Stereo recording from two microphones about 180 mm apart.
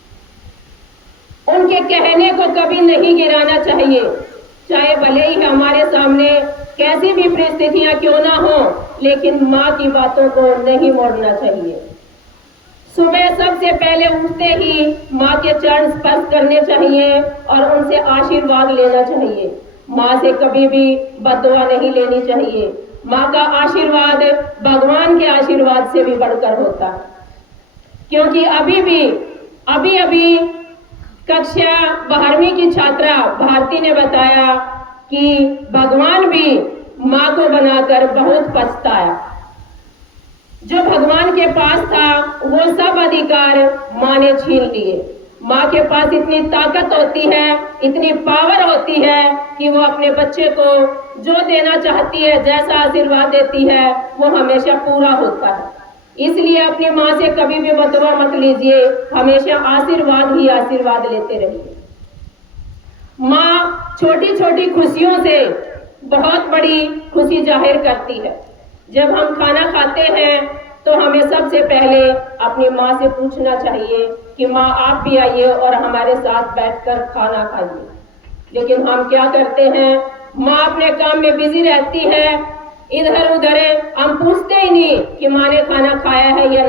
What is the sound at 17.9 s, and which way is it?
A man's voice, 55° right (ahead or behind).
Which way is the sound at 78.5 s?
55° right (ahead or behind).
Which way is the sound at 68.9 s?
50° right (ahead or behind).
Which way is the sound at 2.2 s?
60° right (ahead or behind).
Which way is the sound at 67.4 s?
55° right (ahead or behind).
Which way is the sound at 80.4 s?
55° right (ahead or behind).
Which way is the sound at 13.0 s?
55° right (ahead or behind).